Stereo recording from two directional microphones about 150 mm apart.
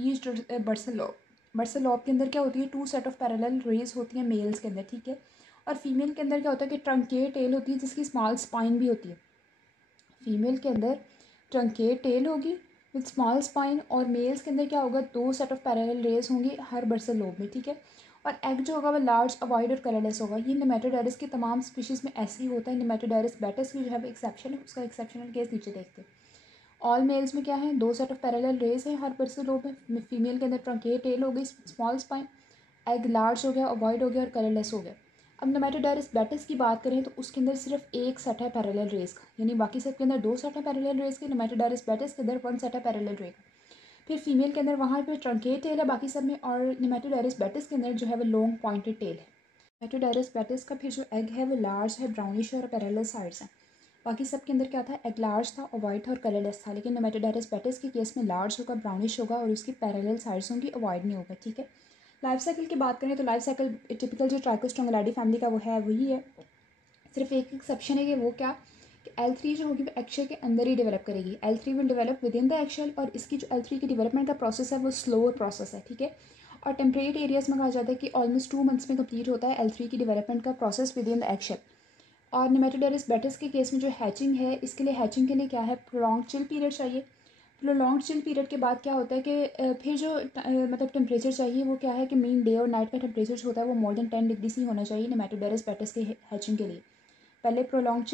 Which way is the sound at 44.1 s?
40° left (ahead or behind).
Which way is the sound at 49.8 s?
60° left (ahead or behind).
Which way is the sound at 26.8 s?
35° left (ahead or behind).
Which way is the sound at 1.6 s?
35° left (ahead or behind).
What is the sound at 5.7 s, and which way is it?
A woman's voice, 30° left (ahead or behind).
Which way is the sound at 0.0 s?
30° left (ahead or behind).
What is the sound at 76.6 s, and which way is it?
A woman's voice, 45° left (ahead or behind).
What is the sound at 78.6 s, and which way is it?
Speech, 55° left (ahead or behind).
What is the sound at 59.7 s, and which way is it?
A woman's voice, 40° left (ahead or behind).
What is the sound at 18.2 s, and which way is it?
A woman's voice, 35° left (ahead or behind).